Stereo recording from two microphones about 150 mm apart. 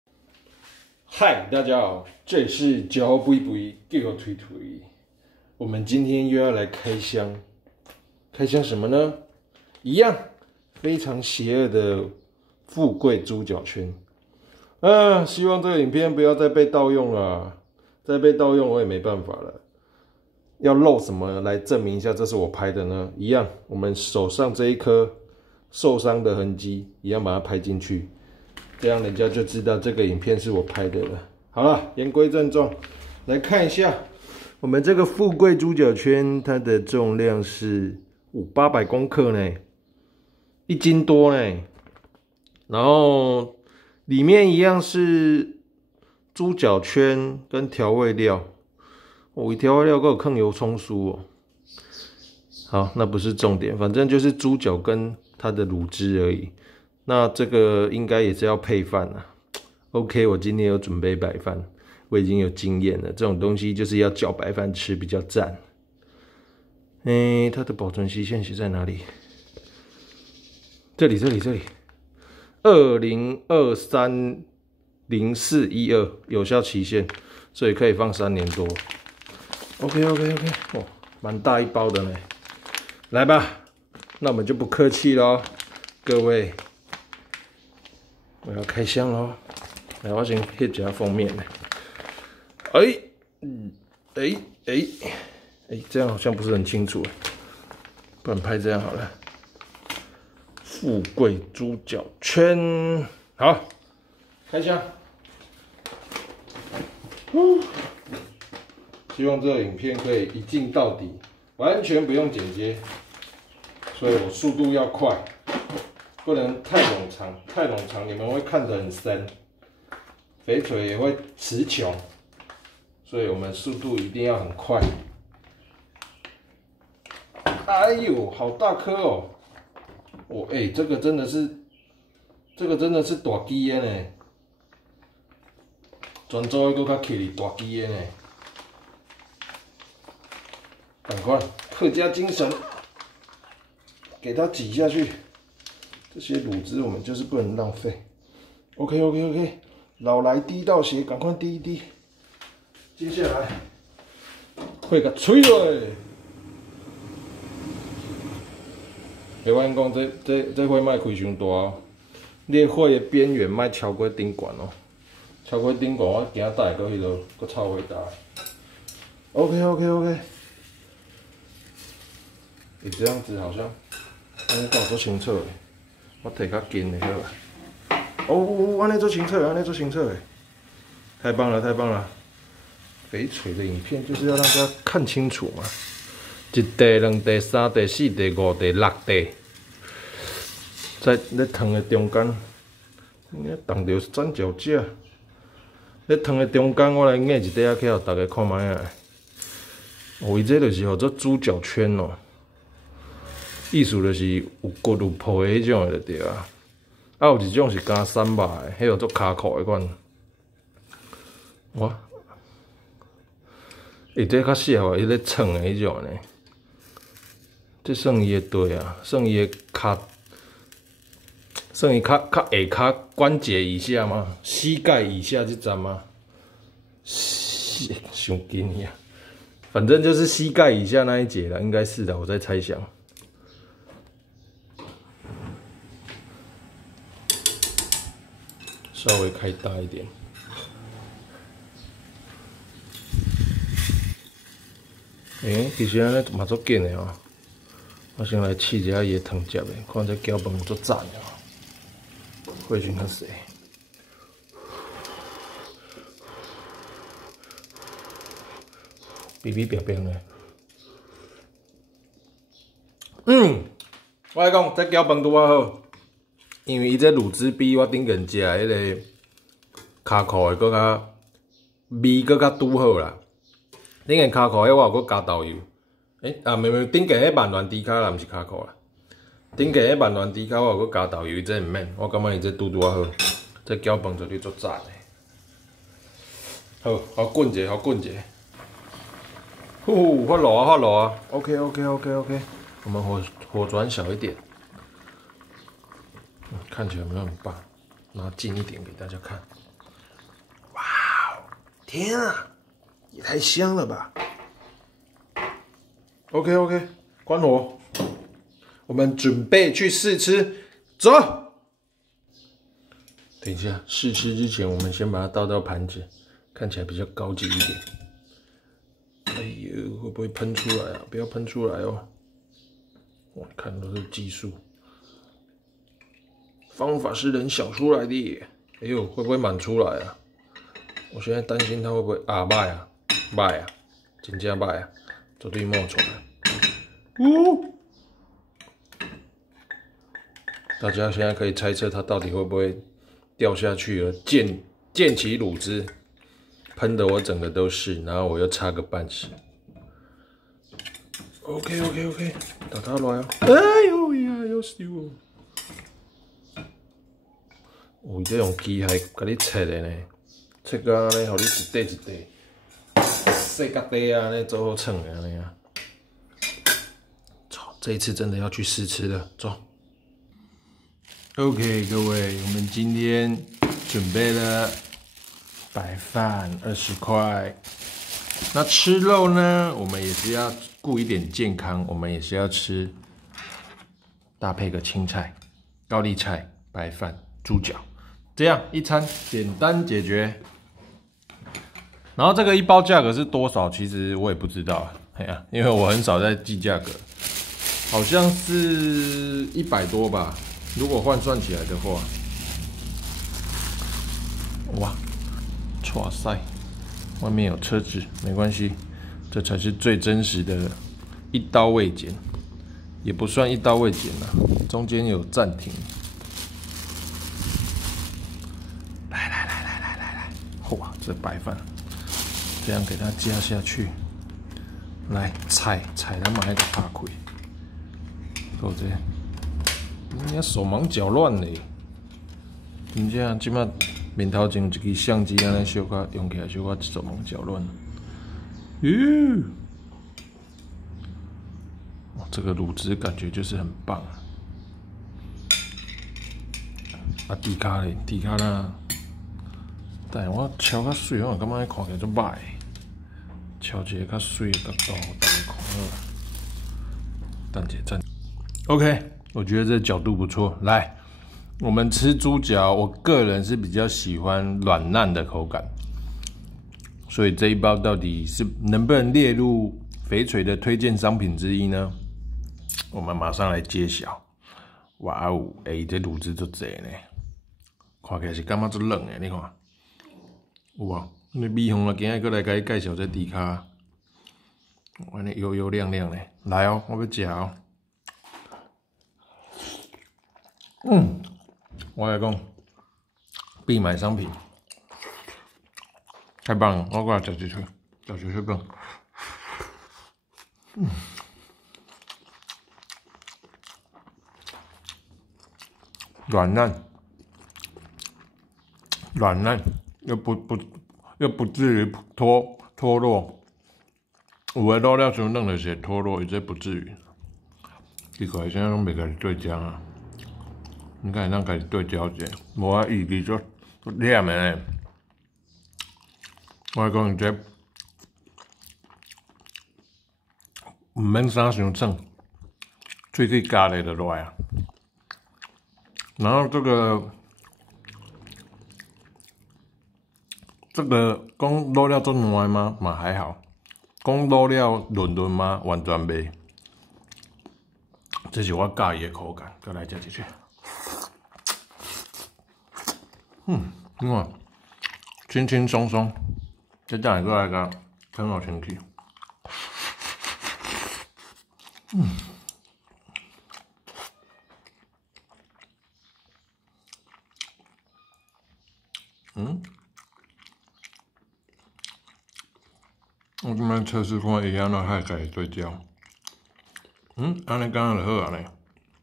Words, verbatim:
嗨，大家好，这里是九号不一不一，给我推推。我们今天又要来开箱，开箱什么呢？一样非常邪恶的富贵猪脚圈。啊，希望这个影片不要再被盗用了，再被盗用我也没办法了。要露什么来证明一下这是我拍的呢？一样，我们手上这一颗受伤的痕迹，一样把它拍进去。这样人家就知道这个影片是我拍的了。好了，言归正传，来看一下我们这个富贵猪脚圈，它的重量是五八百公克呢，一斤多呢。然后里面一样是猪脚圈跟调味料，我、哦、调味料给我坑油葱酥哦。好，那不是重点，反正就是猪脚跟它的卤汁而已。那这个应该也是要配饭啊。OK， 我今天有准备白饭，我已经有经验了。这种东西就是要搅白饭吃比较赞。哎，它的保存期限写在哪里？这里，这里，这里。二零二三零四一二有效期限，所以可以放三年多。OK OK OK， 哦，蛮大一包的呢。来吧，那我们就不客气咯，各位。我要开箱咯，来，我先翕一下封面呢。哎，嗯，哎哎哎，这样好像不是很清楚，不然拍这样好了。富贵猪脚圈，好，开箱。希望这个影片可以一镜到底，完全不用剪接，所以我速度要快。不能太冗长，太冗长你们会看得很深，肥腿也会词穷，所以我们速度一定要很快。哎呦，好大颗哦！哦，哎、欸，这个真的是，这个真的是大只的呢，泉州的搁较起哩大只的呢。赶快，客家精神，给它挤下去。这些卤汁我们就是不能浪费。OK OK OK， 老来滴到血，赶快滴一滴。 接下来会甲吹落来。台湾讲这这这火莫开伤大哦，你火的边缘莫超过顶悬哦，超过顶悬我惊带到迄落，搁臭火大。OK OK OK， 你这样子好像，安尼搞做清楚的，我摕较近的好吧？哦，安尼做清楚，安尼做清楚的，太棒了太棒了！翡翠的影片就是要让大家看清楚嘛。 一地、两地、三地、四地、五地、六地，在咧汤的中间，你碰到转角架。咧汤的中间，我来硬一块仔去，互大家看卖啊！哦，伊这就是叫做猪脚圈哦，意思就是有骨有泡的迄种的就对啊。啊，有一种是加三肉的，迄个做卡扣的款。哇！伊这较适合伊咧创的迄种呢。 这算伊的对啊，算伊的脚，算伊较较下骹关节以下嘛，膝盖以下这站嘛，伤紧呀，反正就是膝盖以下那一节了，应该是的，我在猜想。稍微开大一点。 诶、欸，其实安尼嘛足紧的哦。 我先来试一下伊的汤汁的，看这搅饭有足赞的哦。火先较细。比比平平的。嗯，我来讲，这搅饭拄啊好，因为伊这卤汁比我顶阵食迄个卡扣的搁较味搁较拄好啦。顶阵卡扣迄我有搁加豆油。 诶、欸，啊，没没，顶个迄万巒猪脚啦，毋是卡扣啦。顶个迄万巒猪脚我有搁加豆油，这毋免，我感觉伊这拄拄啊好，这搅饭绝对足赞的。好，好滚者，好滚者。呼呼，发落啊，发落啊。OK OK OK OK， 我们火火转小一点。嗯，看起来有没有很棒？拿近一点给大家看。哇哦，天啊！ 也太香了吧 ！OK OK， 关火，我们准备去试吃，走。等一下，试吃之前，我们先把它倒到盘子，看起来比较高级一点。哎呦，会不会喷出来啊？不要喷出来哦！我看都是技术，方法是人想出来的耶。哎呦，会不会满出来啊？我现在担心它会不会啊歹啊歹啊，真正歹啊，绝对冒出来。哦，大家现在可以猜测它到底会不会掉下去了，溅溅起乳汁，喷的我整个都是，然后我又差个半死。OK OK OK， 打它来啊！哎呦呀，要死我！有这用机械甲你切的呢，切到安尼，互你一块一块，细甲块啊，安尼做好称的安尼啊。走，这一次真的要去试吃了，走。OK， 各位，我们今天准备了白饭二十块。那吃肉呢，我们也是要顾一点健康，我们也是要吃，搭配个青菜、高丽菜、白饭、猪脚。这样一餐简单解决，然后这个一包价格是多少？其实我也不知道，哎呀，因为我很少在记价格，好像是一百多吧。如果换算起来的话，哇，哇塞，外面有车子，没关系，这才是最真实的，一刀未剪，也不算一刀未剪啦，中间有暂停。哇，这白饭这样给它加下去，来菜菜咱嘛还得拍开，够这，人家手忙脚乱嘞，真正即马面头前一支相机安尼小可用起来小可手忙脚乱。哟，哇，这个卤汁感觉就是很棒啊！啊，猪脚嘞，猪脚啦。但是我敲较水，我感觉看起来足歹。敲一个较水的角度，大家看好。等一下暂 ，OK， 我觉得这角度不错。来，我们吃猪脚，我个人是比较喜欢软烂的口感，所以这一包到底是能不能列入肥锤的推荐商品之一呢？我们马上来揭晓。哇哦，哎、欸，这卤汁足济呢，看起来是感觉足软的，你看。有啊，那米红啊，今日过来给你介绍这猪脚，安尼油油亮亮的，来哦，我要食哦。嗯，我来讲，必买商品，太棒了！我过来嚼一口，嚼一口更。嗯，软烂，软烂。又不不又不至于脱脱落，有的肉料像弄就是脱落，这不至于。奇怪，现在拢袂家己对浆啊！你看咱家己对焦者，无啊意义做做忝的呢。我讲这唔免啥伤整，喙齿加咧就落来啊。然后这个。这个讲卤料做软吗？嘛还好。讲卤料润润吗？完全袂。这是我介意的口感。再来吃一吃。嗯，你看，轻轻松松，再再过来个很好清气。嗯。嗯。我今摆测试看伊安怎海家对焦，嗯，安尼敢就好啊呢。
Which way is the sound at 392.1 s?
5° right (ahead or behind).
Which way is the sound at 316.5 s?
5° right (ahead or behind).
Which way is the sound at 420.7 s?
15° left (ahead or behind).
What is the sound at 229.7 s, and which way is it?
Speech, 10° left (ahead or behind).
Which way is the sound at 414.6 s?
25° left (ahead or behind).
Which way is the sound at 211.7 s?
Centre (ahead or behind).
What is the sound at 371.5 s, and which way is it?
Speech, 10° right (ahead or behind).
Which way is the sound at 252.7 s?
20° right (ahead or behind).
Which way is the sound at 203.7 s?
5° left (ahead or behind).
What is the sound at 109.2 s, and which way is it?
Speech, 50° right (ahead or behind).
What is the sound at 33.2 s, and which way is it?
Speech, 55° right (ahead or behind).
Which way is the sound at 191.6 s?
30° left (ahead or behind).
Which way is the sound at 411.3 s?
Centre (ahead or behind).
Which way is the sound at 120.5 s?
40° right (ahead or behind).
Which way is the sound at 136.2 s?
35° right (ahead or behind).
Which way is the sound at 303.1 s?
25° left (ahead or behind).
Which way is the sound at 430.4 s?
30° left (ahead or behind).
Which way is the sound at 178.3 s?
Centre (ahead or behind).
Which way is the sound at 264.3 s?
20° right (ahead or behind).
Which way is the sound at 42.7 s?
Centre (ahead or behind).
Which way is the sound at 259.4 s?
10° right (ahead or behind).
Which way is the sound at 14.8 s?
30° right (ahead or behind).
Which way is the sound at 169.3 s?
25° right (ahead or behind).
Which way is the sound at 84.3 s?
20° left (ahead or behind).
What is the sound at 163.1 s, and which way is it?
Speech, 20° right (ahead or behind).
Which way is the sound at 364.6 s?
5° right (ahead or behind).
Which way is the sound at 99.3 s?
15° left (ahead or behind).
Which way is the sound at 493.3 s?
30° left (ahead or behind).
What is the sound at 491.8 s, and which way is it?
Speech, 20° left (ahead or behind).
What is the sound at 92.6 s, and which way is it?
Speech, centre (ahead or behind).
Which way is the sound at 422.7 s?
10° left (ahead or behind).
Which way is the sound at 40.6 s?
5° right (ahead or behind).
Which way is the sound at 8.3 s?
35° right (ahead or behind).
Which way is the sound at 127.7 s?
35° right (ahead or behind).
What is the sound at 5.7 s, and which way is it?
Speech, 45° right (ahead or behind).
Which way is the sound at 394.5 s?
10° left (ahead or behind).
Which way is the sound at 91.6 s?
20° left (ahead or behind).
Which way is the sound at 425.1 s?
20° left (ahead or behind).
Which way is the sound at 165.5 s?
30° right (ahead or behind).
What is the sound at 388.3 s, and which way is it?
Speech, centre (ahead or behind).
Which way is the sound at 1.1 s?
55° right (ahead or behind).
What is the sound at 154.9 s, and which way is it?
Speech, 45° right (ahead or behind).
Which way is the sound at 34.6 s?
20° right (ahead or behind).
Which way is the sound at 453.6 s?
10° left (ahead or behind).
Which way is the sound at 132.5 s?
35° right (ahead or behind).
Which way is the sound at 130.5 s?
35° right (ahead or behind).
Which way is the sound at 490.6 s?
55° left (ahead or behind).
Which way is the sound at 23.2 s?
30° right (ahead or behind).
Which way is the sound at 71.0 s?
Centre (ahead or behind).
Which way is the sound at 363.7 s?
45° right (ahead or behind).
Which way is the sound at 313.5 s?
25° right (ahead or behind).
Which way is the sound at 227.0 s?
30° right (ahead or behind).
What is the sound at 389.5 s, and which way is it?
Speech, 25° right (ahead or behind).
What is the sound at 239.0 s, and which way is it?
Cutlery, 45° right (ahead or behind).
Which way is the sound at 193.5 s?
5° left (ahead or behind).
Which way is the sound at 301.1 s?
Centre (ahead or behind).